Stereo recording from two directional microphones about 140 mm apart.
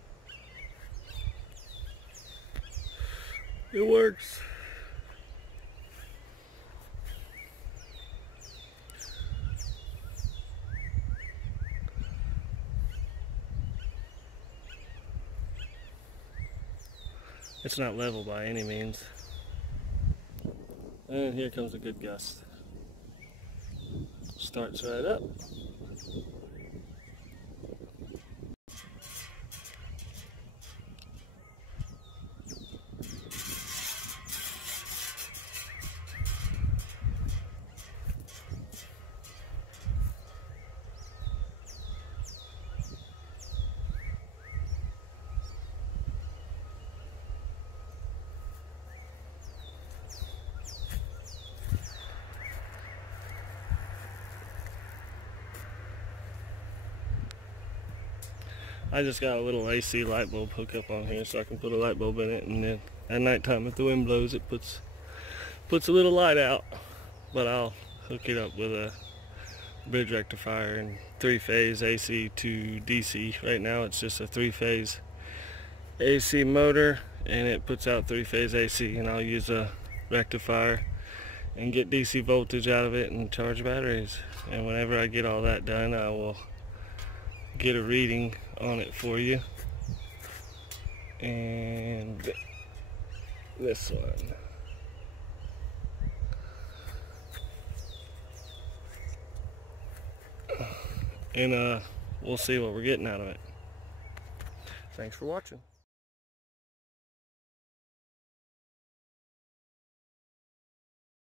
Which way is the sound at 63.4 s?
75° right (ahead or behind).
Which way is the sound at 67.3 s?
40° right (ahead or behind).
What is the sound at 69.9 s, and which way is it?
Speech, 50° right (ahead or behind).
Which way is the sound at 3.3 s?
40° right (ahead or behind).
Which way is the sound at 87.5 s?
55° right (ahead or behind).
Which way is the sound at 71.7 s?
60° right (ahead or behind).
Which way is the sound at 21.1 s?
45° right (ahead or behind).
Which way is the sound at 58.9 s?
50° right (ahead or behind).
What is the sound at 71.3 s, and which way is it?
Speech, 40° right (ahead or behind).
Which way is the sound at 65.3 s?
50° right (ahead or behind).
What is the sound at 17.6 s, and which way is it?
Speech, 45° right (ahead or behind).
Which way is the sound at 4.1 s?
20° right (ahead or behind).